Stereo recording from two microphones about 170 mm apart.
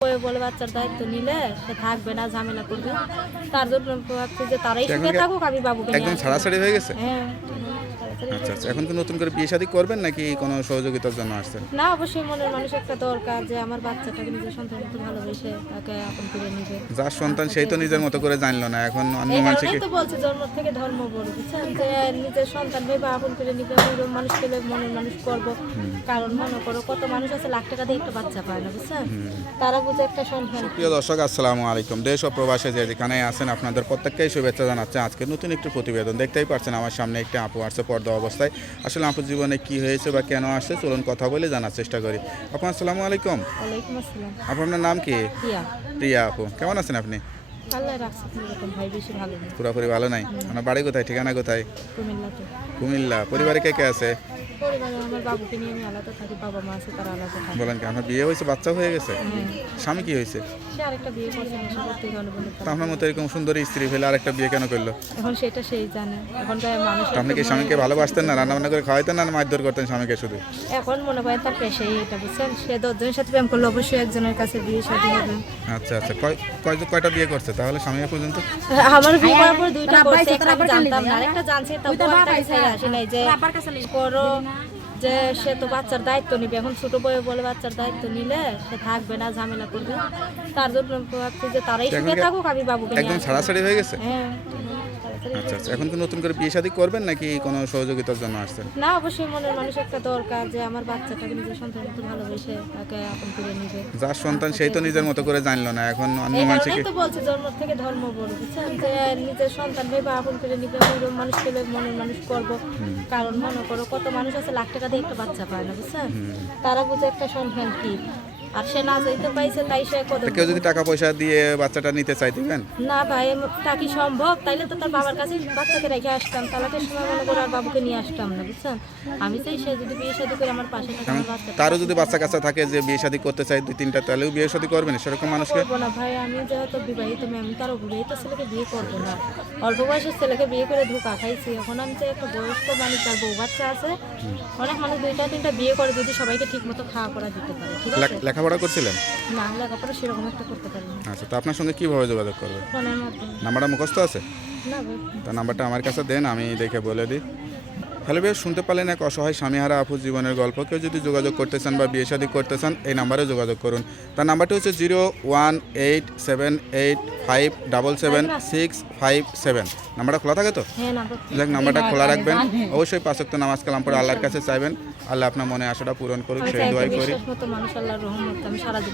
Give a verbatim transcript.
বলে বাচ্চার দায়িত্ব নিলে সে থাকবে না, ঝামেলা করবে, তার জন্য ভাবছি যে তারাই সুখে থাকুক, আমি বাবুকে একদম ছাড়াছাড়ি হয়ে গেছে। হ্যাঁ। আচ্ছা আচ্ছা, এখন তো নতুন করে বিয়ে শাদী করবেন নাকি কোনো সহযোগিতার জন্য আসছেন? না, অবশ্যই মনের মানুষ একটা দরকার যে আমার বাচ্চাটাকে নিজের সন্তানের মতো ভালোবেসে তাকে আপন করে নেবে। যার সন্তান সেই তো নিজের মতো করে জানলো না, এখন অন্য মানুষকে তো বলছে জন্ম থেকে ধর্ম বড়, বুঝছেন, যে নিজের সন্তান ভেবে আপন করে নিবে, ওইরকম মানুষ পেলে মনের মানুষ করব। কারণ মনে করো কত মানুষ আছে লাখ টাকা দিয়ে একটা বাচ্চা পায় না, বুঝছেন, তারা বুঝে একটা সন্তান। প্রিয় দর্শক, আসসালামু আলাইকুম। দেশ ও প্রবাসে যে যেখানে আছেন আপনাদের প্রত্যেককেই শুভেচ্ছা জানাচ্ছে। আজকে নতুন একটি প্রতিবেদন দেখতেই পাচ্ছেন আমার সামনে একটি আপু আসছে পর্দা অবস্থায়। আসলে আপুর জীবনে কি হয়েছে বা কেন আসছে চলুন কথা বলে জানার চেষ্টা করি। আপু আসসালামু আলাইকুম। ওয়ালাইকুম আসসালাম। আপনার নাম কি? প্রিয়া। প্রিয়া আপু, কেমন আছেন আপনি? আল্লাহ রাখছে, এরকম ভাই বেশি ভালো না, পুরোপুরি ভালো নাই। আপনার বাড়ি কোথায়, ঠিকানা কোথায়? কুমিল্লাতে। কুমিল্লা। পরিবারে কে কে আছে? পরিবারে আমার বাবুকে নিয়ে আমি আলাদা থাকি, বাবা মা আছে তারা আলাদা থাকে। বলেন কি, আপনার বিয়ে হয়েছে, বাচ্চা হয়ে গেছে? স্বামী কি হয়েছে? সে আরেকটা বিয়ে করছে। তো আপনার মতো এরকম সুন্দরী স্ত্রী ফেলে আরেকটা বিয়ে কেন করলো? এখন সেটা সেই জানে। এখন মানুষ, আপনি কি স্বামীকে ভালোবাসতেন না, রান্না বান্না করে খাওয়াইতেন না, মারধর করতেন স্বামীকে শুধু? এখন মনে করেন তার পেশাই এটা, বুঝছেন, সে দশজনের সাথে প্রেম করলে অবশ্যই একজনের কাছে বিয়ে শাদী হবে। আচ্ছা আচ্ছা, কয়টা বিয়ে করছে তাহলে স্বামী পর্যন্ত? আমার বিয়ে করার পর দুইটা করছে, একটা আমি জানতাম না, আরেকটা জানছি, তারপর একটা ছেড়ে আসি নাই যে করো যে সে তো বাচ্চার দায়িত্ব নিবে। এখন ছোট বয়ে বলে বাচ্চার দায়িত্ব নিলে সে থাকবে না, ঝামেলা করবে, তার জন্য ভাবছি যে তারাই সুখে থাকুক, আমি বাবুকে একদম ছাড়াছাড়ি হয়ে গেছে। হ্যাঁ। আচ্ছা আচ্ছা, এখন তো নতুন করে বিয়ে শাদী করবেন নাকি কোনো সহযোগিতার জন্য আসছেন? না, অবশ্যই মনের মানুষ একটা দরকার যে আমার বাচ্চাটাকে নিজের সন্তানের মতো ভালোবেসে তাকে আপন করে নেবে। যার সন্তান সেই তো নিজের মতো করে জানলো না, এখন অন্য মানুষকে তো বলছে জন্ম থেকে ধর্ম বড়, বুঝছেন, যে নিজের সন্তান ভেবে আপন করে নিবে, ওইরকম মানুষ পেলে মনের মানুষ করব। কারণ মনে করো কত মানুষ আছে লাখ টাকা দিয়ে একটা বাচ্চা পায় না, বুঝছেন, তারা বুঝে একটা সন্তান কি। আর সে না যাইতে পাইছে তাই সে কত। কেউ যদি টাকা পয়সা দিয়ে বাচ্চাটা নিতে চাই দিবেন? না ভাই, তা কি সম্ভব? তাইলে তো তার বাবার কাছে বাচ্চাকে রেখে আসতাম, তালাকের সময় মনে করে আর বাবুকে নিয়ে আসতাম না, বুঝছেন। আমি চাই সে যদি বিয়ে শাদী করে আমার পাশে থাকে, আমার বাচ্চা, তারও যদি বাচ্চা কাচ্চা থাকে যে বিয়ে শাদী করতে চাই দুই তিনটা, তাহলেও বিয়ে শাদী করবেন সেরকম মানুষকে? করবো না ভাই, আমি যেহেতু বিবাহিত মেয়ে, আমি তারও বিবাহিত ছেলেকে বিয়ে করবো না। অল্প বয়সের ছেলেকে বিয়ে করে ধোঁকা খাইছি। এখন আমি চাই একটা বয়স্ক মানুষ, তার বউ বাচ্চা আছে, অনেক মানুষ দুইটা তিনটা বিয়ে করে যদি সবাইকে ঠিক মতো খাওয়া পড়া দিতে পারে। ঠিক আছে। লেখাপড়া করছিলেন? না, লেখাপড়া সেরকম একটা করতে পারি না। আচ্ছা, তো আপনার সঙ্গে কিভাবে যোগাযোগ করবে? ফোনের মাধ্যমে। নাম্বারটা মুখস্থ আছে? না ভাই। তো নাম্বারটা আমার কাছে দেন, আমি দেখে বলে দিই। হ্যালো ভাই, শুনতে পারলেন এক অসহায় স্বামীহারা আপুর জীবনের গল্প। কেউ যদি যোগাযোগ করতে চান বা বিয়ে শাদী করতে চান এই নাম্বারে যোগাযোগ করুন। তার নাম্বারটি হচ্ছে zero one eight seven eight five double seven six five seven. নাম্বারটা খোলা থাকে তো? যাক, নাম্বারটা খোলা রাখবেন। অবশ্যই পাঁচ ওয়াক্ত নামাজ কালাম পড়ে আল্লাহর কাছে চাইবেন, আল্লাহ আপনার মনে আশাটা পূরণ করুক, সেই দোয়াই করি।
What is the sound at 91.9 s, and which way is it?
A man's voice, 5° right (ahead or behind).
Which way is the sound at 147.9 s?
5° right (ahead or behind).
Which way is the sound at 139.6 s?
Centre (ahead or behind).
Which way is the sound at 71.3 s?
40° left (ahead or behind).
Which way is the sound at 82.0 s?
55° right (ahead or behind).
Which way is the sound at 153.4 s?
5° right (ahead or behind).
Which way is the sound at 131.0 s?
Centre (ahead or behind).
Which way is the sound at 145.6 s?
35° left (ahead or behind).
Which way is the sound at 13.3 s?
35° left (ahead or behind).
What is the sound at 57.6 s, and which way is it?
Speech, centre (ahead or behind).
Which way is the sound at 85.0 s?
35° left (ahead or behind).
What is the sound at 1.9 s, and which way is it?
Speech, 35° left (ahead or behind).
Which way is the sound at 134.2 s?
5° right (ahead or behind).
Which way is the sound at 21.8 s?
35° left (ahead or behind).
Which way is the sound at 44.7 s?
Centre (ahead or behind).